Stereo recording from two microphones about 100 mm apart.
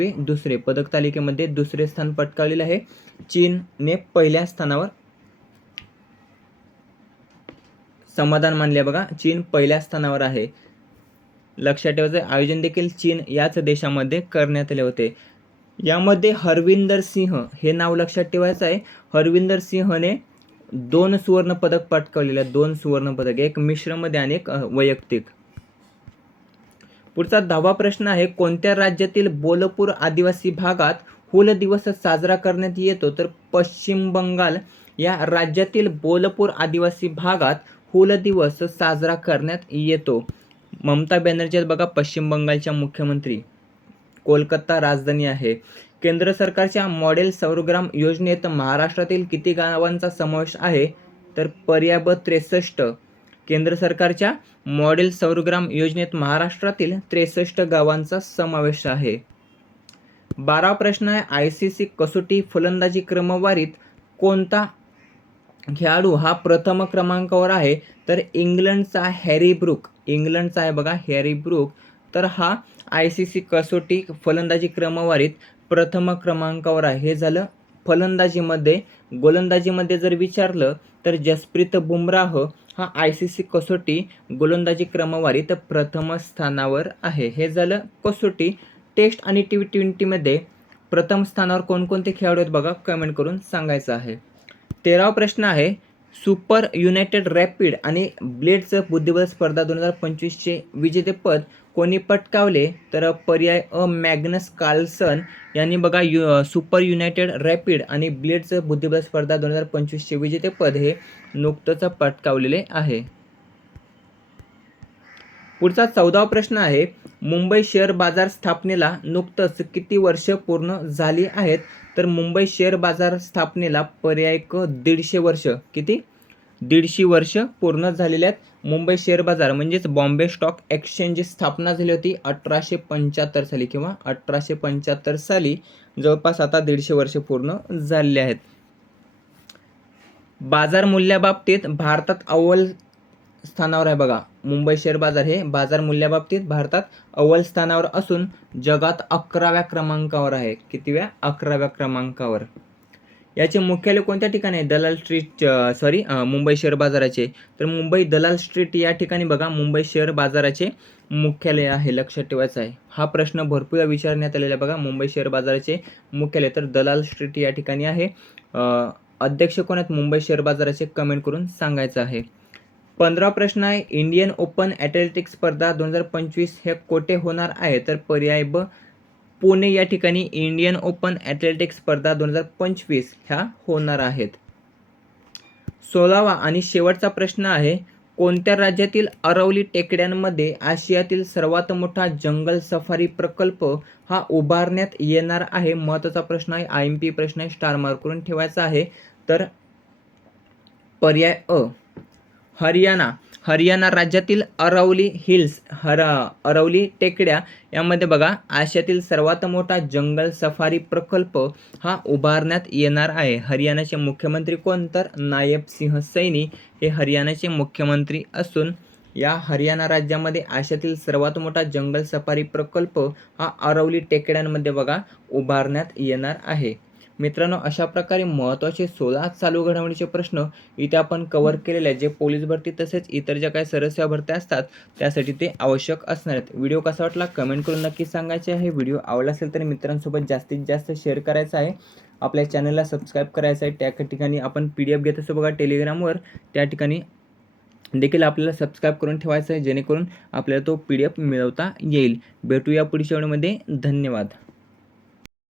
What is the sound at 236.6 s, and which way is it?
Speech, 20° left (ahead or behind).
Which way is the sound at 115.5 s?
20° left (ahead or behind).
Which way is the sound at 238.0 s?
Centre (ahead or behind).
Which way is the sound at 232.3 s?
15° left (ahead or behind).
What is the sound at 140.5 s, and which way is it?
Speech, 15° left (ahead or behind).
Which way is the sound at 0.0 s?
25° left (ahead or behind).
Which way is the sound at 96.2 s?
5° left (ahead or behind).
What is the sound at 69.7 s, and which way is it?
Speech, 25° left (ahead or behind).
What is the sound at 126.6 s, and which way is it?
Speech, 15° left (ahead or behind).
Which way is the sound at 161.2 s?
30° left (ahead or behind).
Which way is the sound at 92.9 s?
20° left (ahead or behind).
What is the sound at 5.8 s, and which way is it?
Finger snapping, 35° left (ahead or behind).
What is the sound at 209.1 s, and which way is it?
Speech, 25° left (ahead or behind).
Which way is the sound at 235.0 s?
10° right (ahead or behind).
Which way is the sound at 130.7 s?
25° left (ahead or behind).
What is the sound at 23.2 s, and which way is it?
Speech, 25° left (ahead or behind).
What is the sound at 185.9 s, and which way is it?
Speech, 25° left (ahead or behind).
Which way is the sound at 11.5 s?
15° left (ahead or behind).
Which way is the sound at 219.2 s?
35° left (ahead or behind).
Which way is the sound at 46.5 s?
25° left (ahead or behind).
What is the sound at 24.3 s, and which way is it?
Speech, 25° left (ahead or behind).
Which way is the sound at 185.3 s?
20° left (ahead or behind).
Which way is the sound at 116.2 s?
30° left (ahead or behind).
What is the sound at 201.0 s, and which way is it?
Speech, 25° left (ahead or behind).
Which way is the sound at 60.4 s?
20° left (ahead or behind).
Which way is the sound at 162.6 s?
15° left (ahead or behind).